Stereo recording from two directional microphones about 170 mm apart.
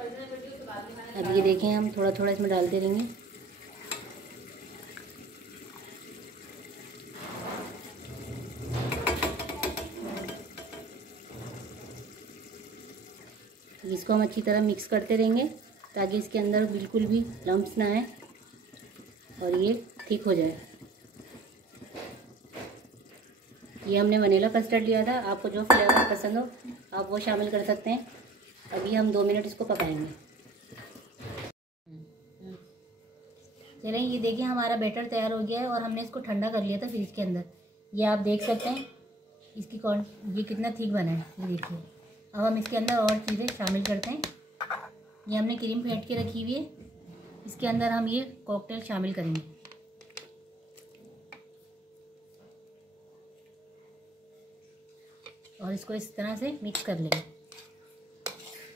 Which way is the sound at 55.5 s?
10° right (ahead or behind).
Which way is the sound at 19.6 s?
65° right (ahead or behind).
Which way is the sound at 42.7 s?
15° right (ahead or behind).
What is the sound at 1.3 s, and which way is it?
Speech, 60° right (ahead or behind).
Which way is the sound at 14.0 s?
65° right (ahead or behind).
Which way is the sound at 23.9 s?
65° right (ahead or behind).